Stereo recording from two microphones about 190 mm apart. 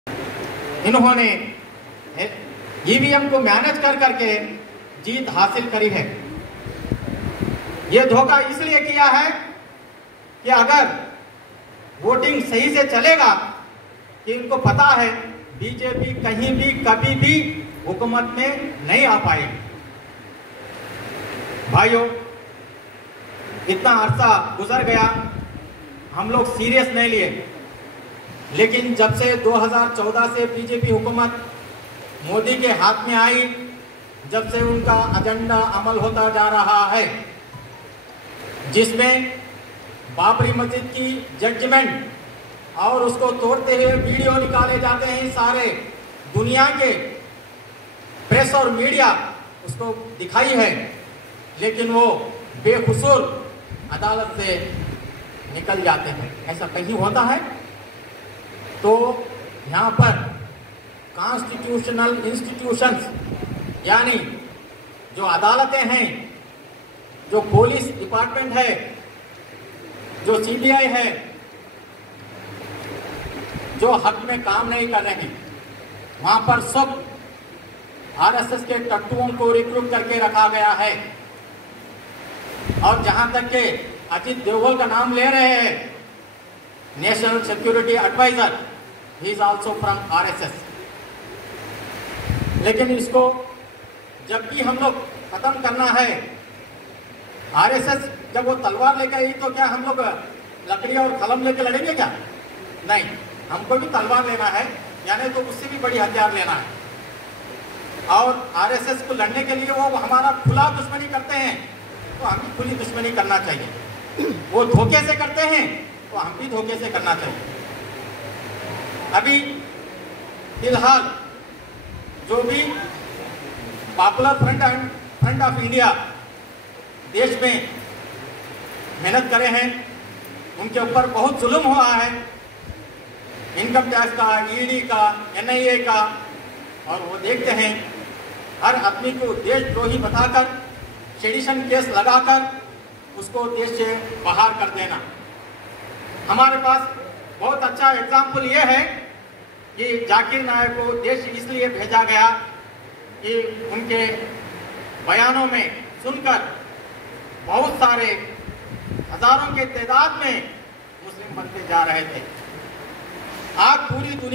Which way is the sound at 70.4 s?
25° left (ahead or behind).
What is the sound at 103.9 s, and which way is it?
A man's voice, 25° left (ahead or behind).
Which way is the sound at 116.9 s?
25° left (ahead or behind).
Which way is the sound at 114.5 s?
25° left (ahead or behind).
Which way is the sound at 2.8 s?
20° left (ahead or behind).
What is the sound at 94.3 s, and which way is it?
A man's voice, 25° left (ahead or behind).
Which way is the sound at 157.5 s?
20° left (ahead or behind).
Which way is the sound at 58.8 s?
25° left (ahead or behind).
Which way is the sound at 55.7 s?
25° left (ahead or behind).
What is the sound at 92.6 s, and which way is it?
A man's voice, 25° left (ahead or behind).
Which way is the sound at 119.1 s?
25° left (ahead or behind).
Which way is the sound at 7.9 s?
20° left (ahead or behind).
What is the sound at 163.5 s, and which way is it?
A man's voice, 25° left (ahead or behind).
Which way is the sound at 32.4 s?
25° left (ahead or behind).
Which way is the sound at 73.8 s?
25° left (ahead or behind).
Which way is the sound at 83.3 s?
25° left (ahead or behind).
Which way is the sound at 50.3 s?
25° left (ahead or behind).